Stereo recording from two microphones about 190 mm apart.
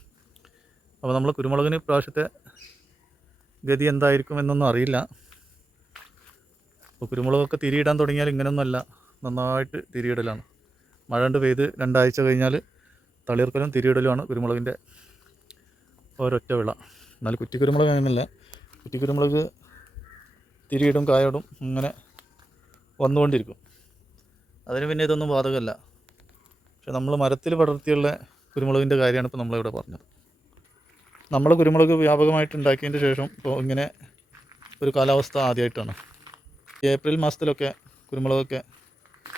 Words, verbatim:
അപ്പോൾ നമ്മൾ കുരുമുളകിന് പ്രാവശ്യത്തെ ഗതി എന്തായിരിക്കും എന്നൊന്നും അറിയില്ല. അപ്പോൾ കുരുമുളകൊക്കെ തിരിയിടാൻ തുടങ്ങിയാൽ ഇങ്ങനെയൊന്നുമല്ല, നന്നായിട്ട് തിരിയിടലാണ്. മഴ കൊണ്ട് പെയ്ത് രണ്ടാഴ്ച കഴിഞ്ഞാൽ തളിർക്കലും തിരിയിടലുമാണ് കുരുമുളകിൻ്റെ ഒരൊറ്റ വിള. എന്നാൽ കുറ്റി കുരുമുളക് അങ്ങനെയല്ല. കുറ്റി കുരുമുളക് തിരിയിടും കായോടും ഇങ്ങനെ വന്നുകൊണ്ടിരിക്കും. അതിന് പിന്നെ ഇതൊന്നും ബാധകമല്ല. പക്ഷെ നമ്മൾ മരത്തിൽ പടർത്തിയുള്ള കുരുമുളകിൻ്റെ കാര്യമാണ് ഇപ്പോൾ നമ്മളിവിടെ പറഞ്ഞത്. നമ്മൾ കുരുമുളക് വ്യാപകമായിട്ട് ഉണ്ടാക്കിയതിൻ്റെ ശേഷം ഇപ്പോൾ ഇങ്ങനെ ഒരു കാലാവസ്ഥ ആദ്യമായിട്ടാണ്. ഏപ്രിൽ മാസത്തിലൊക്കെ കുരുമുളകൊക്കെ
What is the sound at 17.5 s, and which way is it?
Speech, 25° left (ahead or behind).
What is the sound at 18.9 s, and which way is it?
Speech, 15° left (ahead or behind).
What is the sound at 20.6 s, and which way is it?
Speech, 5° left (ahead or behind).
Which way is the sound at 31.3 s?
10° left (ahead or behind).